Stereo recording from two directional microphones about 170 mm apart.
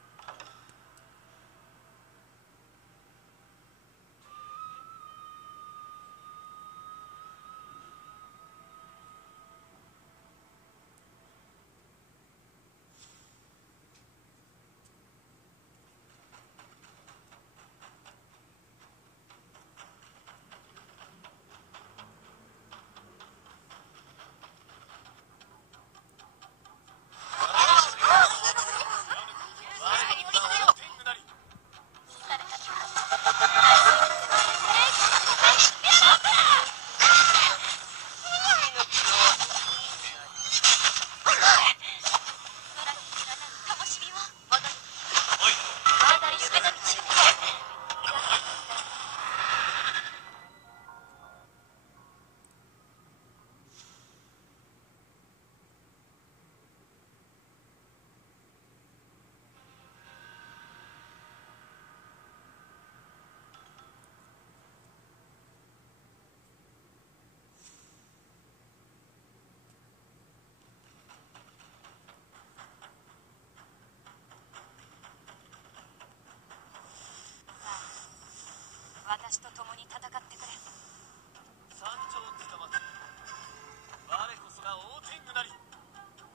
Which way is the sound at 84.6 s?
40° right (ahead or behind).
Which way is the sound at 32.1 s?
40° right (ahead or behind).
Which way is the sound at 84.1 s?
90° right.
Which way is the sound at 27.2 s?
45° right (ahead or behind).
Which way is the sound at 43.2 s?
40° right (ahead or behind).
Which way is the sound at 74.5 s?
45° right (ahead or behind).